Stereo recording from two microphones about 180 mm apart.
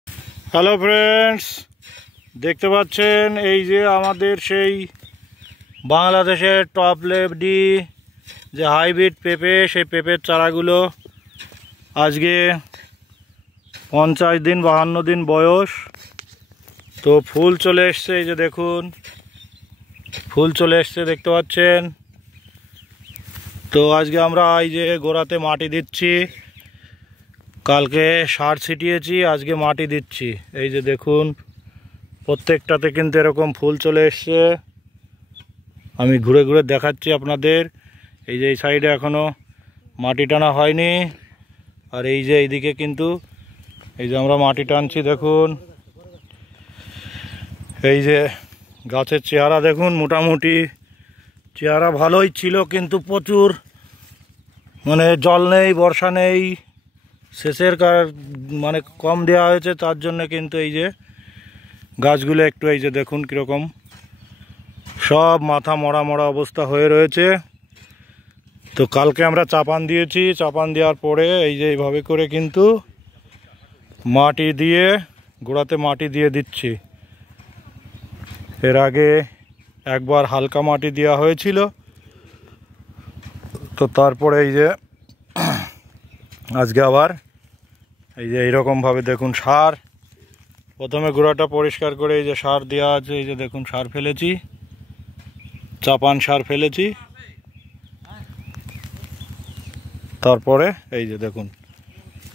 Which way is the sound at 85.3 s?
15° right (ahead or behind).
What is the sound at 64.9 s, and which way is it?
Speech, 5° right (ahead or behind).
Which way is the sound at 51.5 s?
10° left (ahead or behind).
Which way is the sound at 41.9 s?
Centre (ahead or behind).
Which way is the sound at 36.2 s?
5° right (ahead or behind).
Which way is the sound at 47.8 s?
Centre (ahead or behind).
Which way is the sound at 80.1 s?
5° right (ahead or behind).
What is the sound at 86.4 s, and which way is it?
Speech, 10° right (ahead or behind).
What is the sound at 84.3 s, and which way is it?
Speech, 20° right (ahead or behind).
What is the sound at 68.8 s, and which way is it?
Speech, centre (ahead or behind).